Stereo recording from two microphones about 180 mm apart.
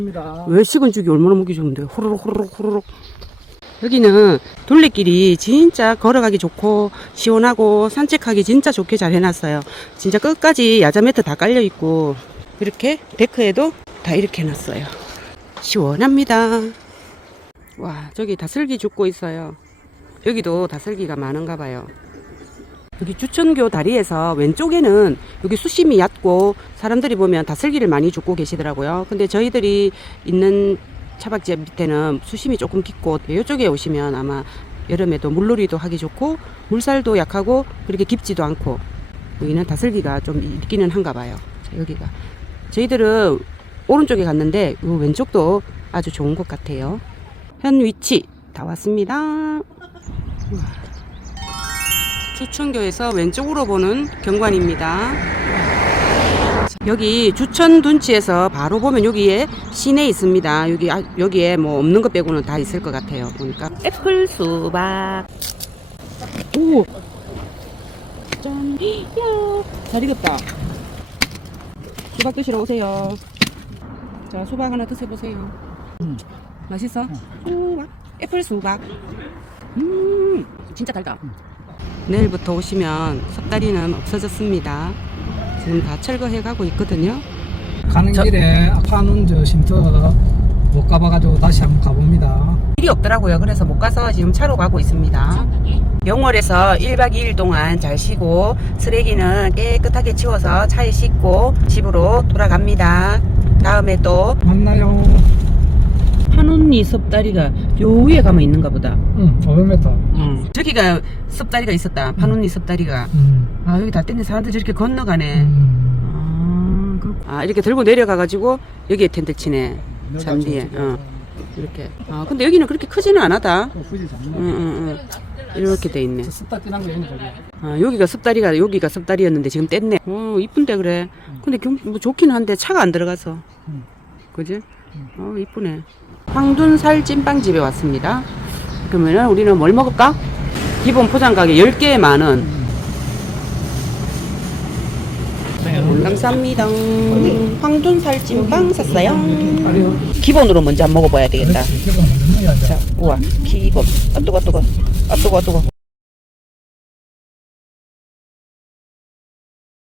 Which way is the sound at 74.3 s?
40° right (ahead or behind).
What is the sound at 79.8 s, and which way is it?
Speech, 60° right (ahead or behind).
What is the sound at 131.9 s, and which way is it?
Speech, 25° left (ahead or behind).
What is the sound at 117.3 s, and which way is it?
Speech, centre (ahead or behind).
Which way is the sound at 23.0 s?
10° left (ahead or behind).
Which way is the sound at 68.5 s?
30° right (ahead or behind).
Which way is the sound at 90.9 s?
65° left (ahead or behind).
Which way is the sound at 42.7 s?
5° right (ahead or behind).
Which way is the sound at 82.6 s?
Centre (ahead or behind).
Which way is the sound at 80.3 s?
60° right (ahead or behind).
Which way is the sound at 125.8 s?
5° left (ahead or behind).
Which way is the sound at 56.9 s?
Centre (ahead or behind).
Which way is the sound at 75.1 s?
60° right (ahead or behind).